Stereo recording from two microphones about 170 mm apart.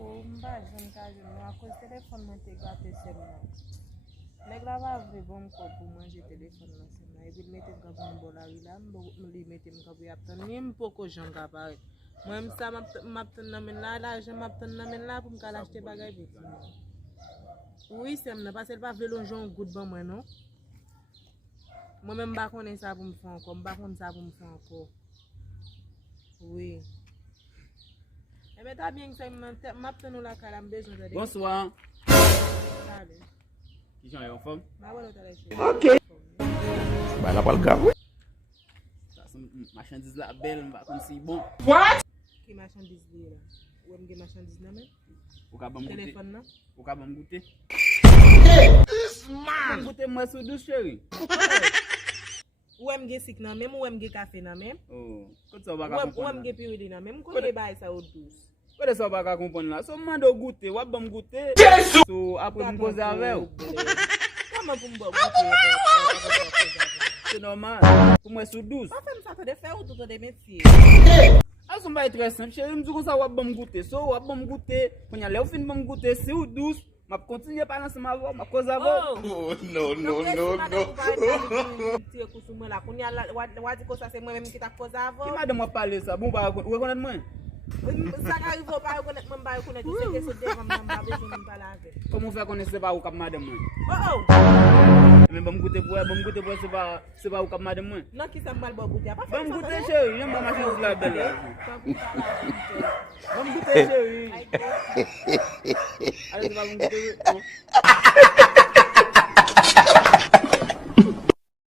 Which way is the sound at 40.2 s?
15° left (ahead or behind).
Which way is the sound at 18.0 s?
Centre (ahead or behind).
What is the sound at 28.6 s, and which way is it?
A woman's voice, centre (ahead or behind).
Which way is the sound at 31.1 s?
25° left (ahead or behind).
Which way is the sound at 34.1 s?
10° left (ahead or behind).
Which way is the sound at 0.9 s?
5° left (ahead or behind).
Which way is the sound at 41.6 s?
Centre (ahead or behind).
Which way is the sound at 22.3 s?
5° left (ahead or behind).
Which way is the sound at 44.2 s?
25° right (ahead or behind).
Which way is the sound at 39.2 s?
15° left (ahead or behind).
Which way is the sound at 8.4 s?
5° left (ahead or behind).